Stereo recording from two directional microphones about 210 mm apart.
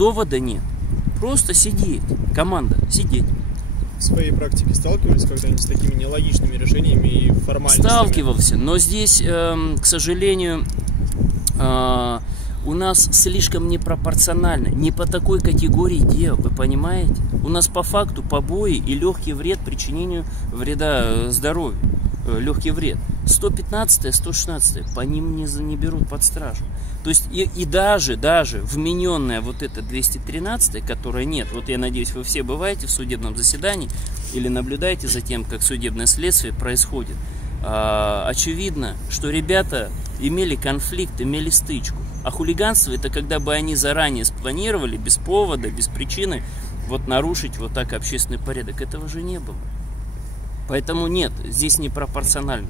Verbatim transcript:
Довода нет. Просто сидеть. Команда, сидеть. В своей практике сталкивались когда-нибудь с такими нелогичными решениями и формальностями? Сталкивался, но здесь, э, к сожалению, э, у нас слишком непропорционально, не по такой категории дел, вы понимаете? У нас по факту побои и легкий вред причинению вреда здоровью, э, легкий вред. сто пятнадцатое, сто шестнадцатое, по ним не, не берут под стражу. То есть и, и даже, даже вмененная вот эта двести тринадцатая, которая нет, вот я надеюсь, вы все бываете в судебном заседании или наблюдаете за тем, как судебное следствие происходит. А, очевидно, что ребята имели конфликт, имели стычку. А хулиганство — это когда бы они заранее спланировали, без повода, без причины, вот нарушить вот так общественный порядок. Этого же не было. Поэтому нет, здесь непропорционально.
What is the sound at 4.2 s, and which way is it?
Speech, 45° left (ahead or behind).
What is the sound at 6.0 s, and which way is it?
Speech, 50° left (ahead or behind).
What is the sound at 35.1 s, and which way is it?
Speech, 5° left (ahead or behind).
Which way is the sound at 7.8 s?
5° left (ahead or behind).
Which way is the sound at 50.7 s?
10° left (ahead or behind).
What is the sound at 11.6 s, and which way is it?
Speech, 5° left (ahead or behind).